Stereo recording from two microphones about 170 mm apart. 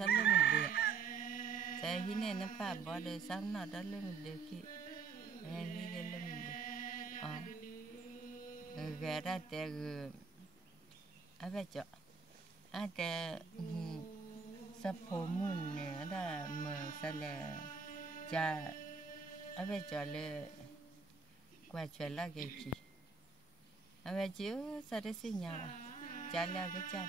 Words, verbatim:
Salle mình saya ini nampak boleh sana dalam deki, ini dalam deki. Ah, gara tega apa cak? Ada sepomun ni ada masalah jah apa cak le kuaci lagi ki. Apa cak sada sinya jalan kerja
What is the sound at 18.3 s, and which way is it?
Speech, 5° left (ahead or behind).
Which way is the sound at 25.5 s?
45° left (ahead or behind).